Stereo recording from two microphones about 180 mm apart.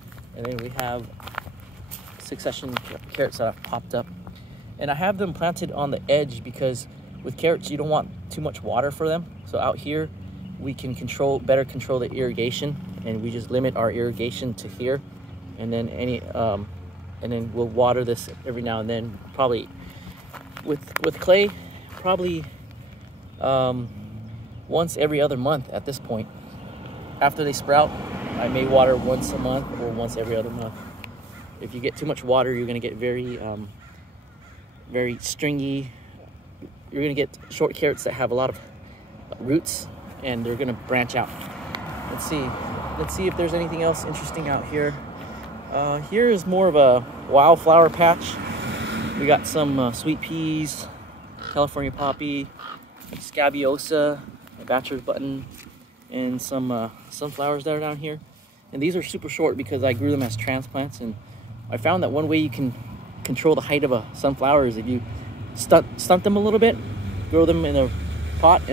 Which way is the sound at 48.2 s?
90° right.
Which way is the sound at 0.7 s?
30° right (ahead or behind).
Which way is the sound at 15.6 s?
35° right (ahead or behind).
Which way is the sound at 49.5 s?
35° right (ahead or behind).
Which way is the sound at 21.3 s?
35° right (ahead or behind).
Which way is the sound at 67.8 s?
90° right.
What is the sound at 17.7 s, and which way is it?
Speech, 30° right (ahead or behind).